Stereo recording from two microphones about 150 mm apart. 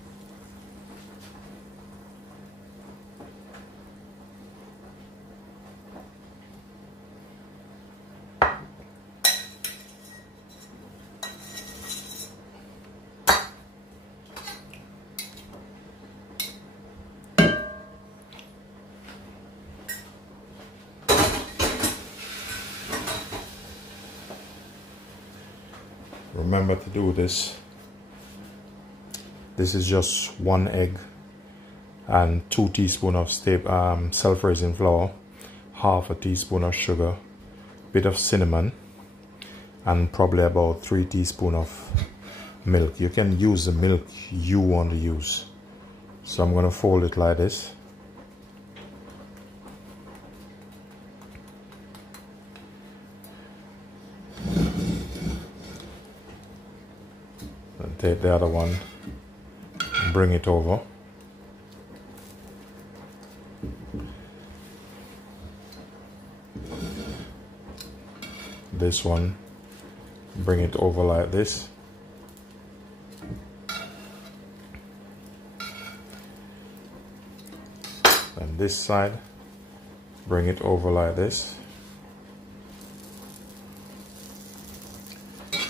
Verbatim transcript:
Remember to do this. This is just one egg and two teaspoons of sta um, self-raising flour, half a teaspoon of sugar, bit of cinnamon, and probably about three teaspoons of milk. You can use the milk you want to use. So I'm going to fold it like this. Take the other one, bring it over. This one, bring it over like this. And this side, bring it over like this.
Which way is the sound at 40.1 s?
20° left (ahead or behind).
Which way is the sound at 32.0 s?
15° left (ahead or behind).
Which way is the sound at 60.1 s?
10° left (ahead or behind).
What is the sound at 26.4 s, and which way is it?
Speech, 45° left (ahead or behind).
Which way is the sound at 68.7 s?
15° left (ahead or behind).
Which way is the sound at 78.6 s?
20° left (ahead or behind).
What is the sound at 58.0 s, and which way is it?
Speech, 15° left (ahead or behind).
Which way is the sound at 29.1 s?
20° left (ahead or behind).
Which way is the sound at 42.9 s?
25° left (ahead or behind).